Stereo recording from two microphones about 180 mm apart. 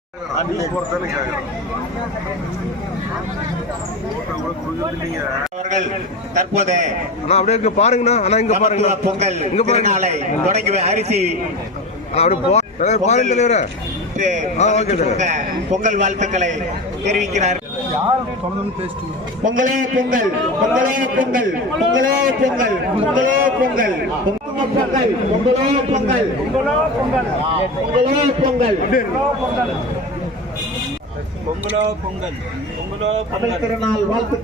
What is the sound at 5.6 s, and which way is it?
A man's voice, 40° right (ahead or behind).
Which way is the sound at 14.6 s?
40° left (ahead or behind).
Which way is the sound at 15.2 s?
40° right (ahead or behind).